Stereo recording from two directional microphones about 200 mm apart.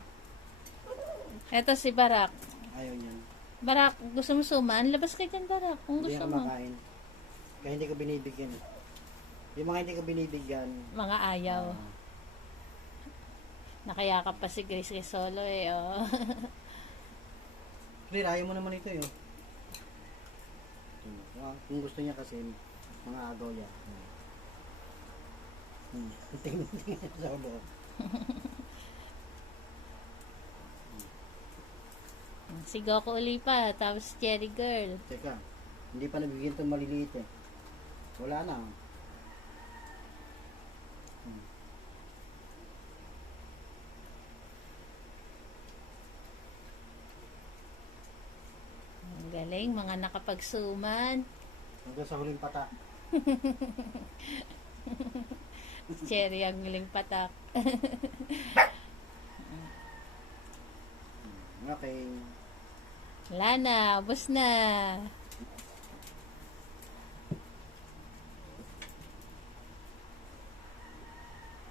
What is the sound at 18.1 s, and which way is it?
Speech, 35° right (ahead or behind).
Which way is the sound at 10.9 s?
30° left (ahead or behind).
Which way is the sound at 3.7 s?
35° left (ahead or behind).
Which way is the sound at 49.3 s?
35° left (ahead or behind).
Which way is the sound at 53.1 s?
35° left (ahead or behind).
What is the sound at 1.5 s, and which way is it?
A woman's voice, 35° left (ahead or behind).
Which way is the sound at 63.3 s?
30° left (ahead or behind).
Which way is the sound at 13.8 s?
30° left (ahead or behind).